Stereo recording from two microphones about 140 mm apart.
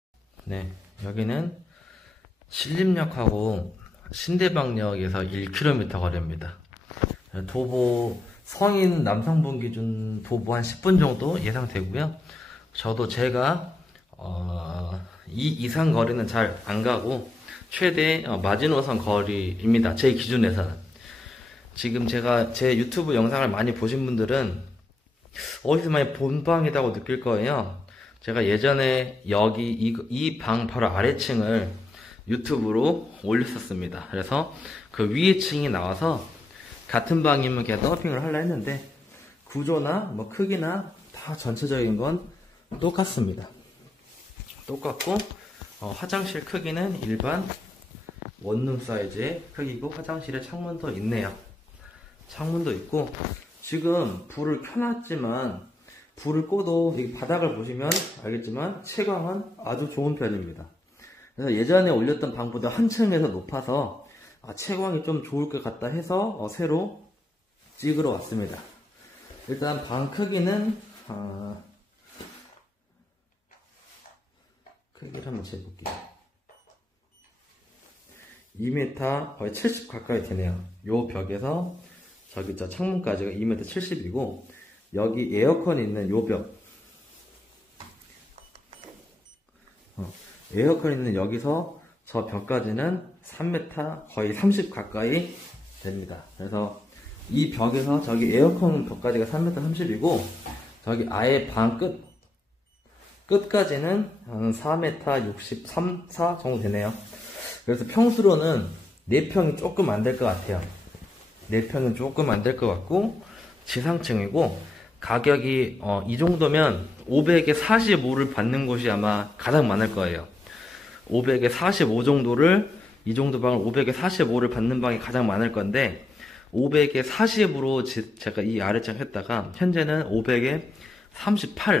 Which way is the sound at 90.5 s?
20° left (ahead or behind).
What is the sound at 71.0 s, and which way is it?
Music, 30° left (ahead or behind).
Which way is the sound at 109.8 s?
10° left (ahead or behind).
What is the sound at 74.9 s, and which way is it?
Speech, 30° left (ahead or behind).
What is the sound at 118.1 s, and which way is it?
Speech, 5° left (ahead or behind).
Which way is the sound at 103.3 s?
20° left (ahead or behind).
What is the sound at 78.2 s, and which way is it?
Speech, 20° left (ahead or behind).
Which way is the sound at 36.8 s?
10° left (ahead or behind).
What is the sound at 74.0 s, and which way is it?
Dishes, 90° left.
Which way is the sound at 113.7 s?
Centre (ahead or behind).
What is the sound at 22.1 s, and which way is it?
Speech, centre (ahead or behind).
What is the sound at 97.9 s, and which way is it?
Speech, 15° left (ahead or behind).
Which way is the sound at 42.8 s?
30° left (ahead or behind).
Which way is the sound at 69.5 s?
30° left (ahead or behind).